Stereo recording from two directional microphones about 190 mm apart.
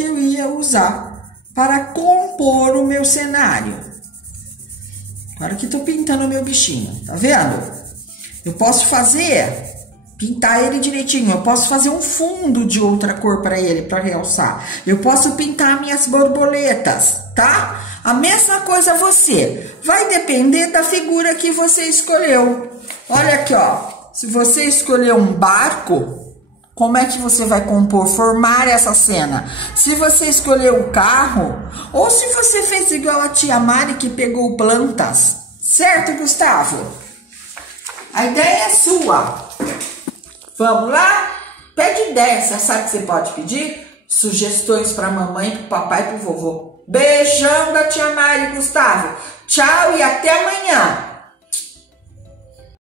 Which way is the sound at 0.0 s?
40° left (ahead or behind).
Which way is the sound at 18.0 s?
40° left (ahead or behind).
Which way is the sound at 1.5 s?
40° left (ahead or behind).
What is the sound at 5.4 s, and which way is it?
A woman's voice, 45° left (ahead or behind).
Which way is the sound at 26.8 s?
20° left (ahead or behind).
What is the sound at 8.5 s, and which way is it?
A woman's voice, 45° left (ahead or behind).